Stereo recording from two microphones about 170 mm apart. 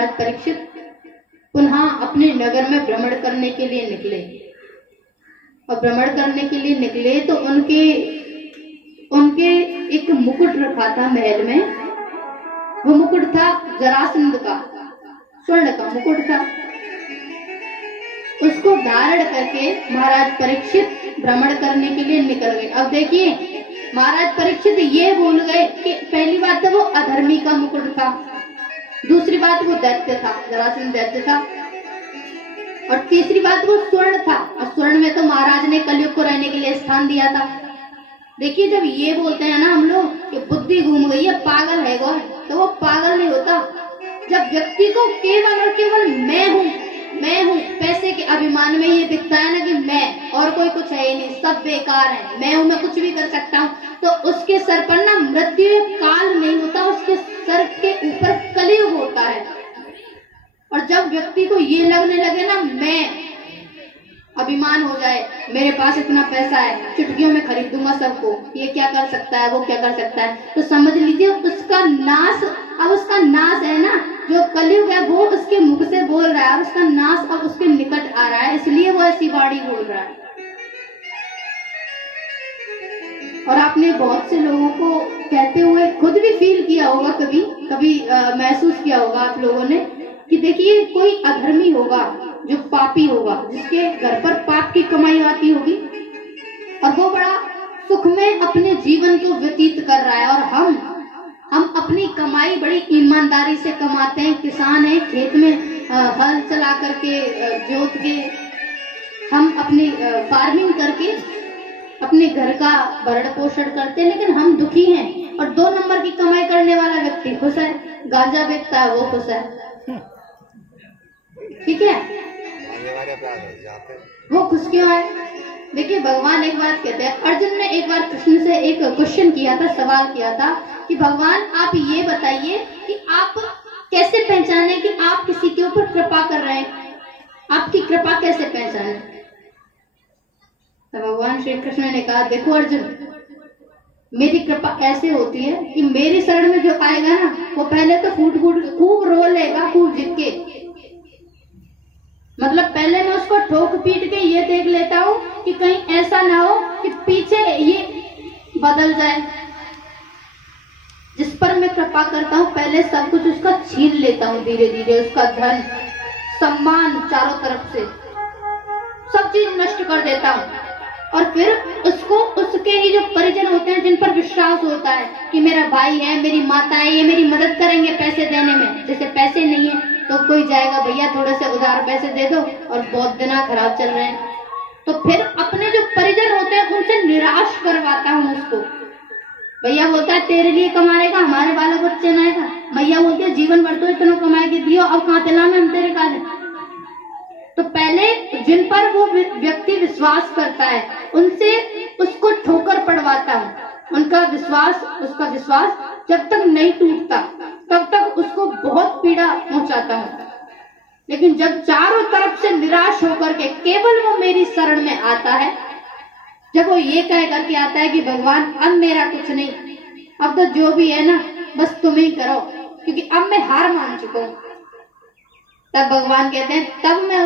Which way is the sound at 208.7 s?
40° right (ahead or behind).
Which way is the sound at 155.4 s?
30° right (ahead or behind).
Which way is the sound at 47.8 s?
45° right (ahead or behind).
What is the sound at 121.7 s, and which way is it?
A woman's voice, 45° right (ahead or behind).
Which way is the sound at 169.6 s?
30° right (ahead or behind).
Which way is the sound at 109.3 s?
45° right (ahead or behind).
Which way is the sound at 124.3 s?
45° right (ahead or behind).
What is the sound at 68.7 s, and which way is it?
A woman's voice, 45° right (ahead or behind).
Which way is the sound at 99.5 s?
50° right (ahead or behind).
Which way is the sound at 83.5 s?
45° right (ahead or behind).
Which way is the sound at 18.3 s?
45° right (ahead or behind).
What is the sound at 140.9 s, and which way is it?
A woman's voice, 45° right (ahead or behind).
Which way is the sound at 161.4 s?
30° right (ahead or behind).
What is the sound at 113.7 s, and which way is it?
A woman's voice, 40° right (ahead or behind).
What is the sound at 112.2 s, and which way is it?
Speech, 45° right (ahead or behind).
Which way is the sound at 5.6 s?
50° right (ahead or behind).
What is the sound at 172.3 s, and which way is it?
A woman's voice, 45° right (ahead or behind).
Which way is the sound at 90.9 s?
45° right (ahead or behind).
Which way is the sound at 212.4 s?
40° right (ahead or behind).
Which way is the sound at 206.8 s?
40° right (ahead or behind).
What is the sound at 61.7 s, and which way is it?
A woman's voice, 40° right (ahead or behind).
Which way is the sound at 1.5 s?
50° right (ahead or behind).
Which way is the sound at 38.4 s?
40° right (ahead or behind).